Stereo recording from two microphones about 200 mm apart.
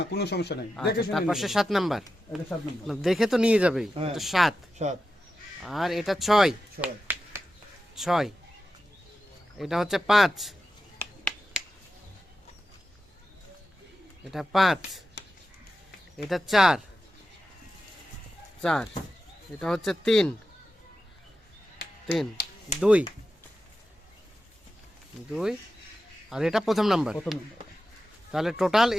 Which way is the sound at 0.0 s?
55° left (ahead or behind).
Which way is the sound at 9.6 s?
Centre (ahead or behind).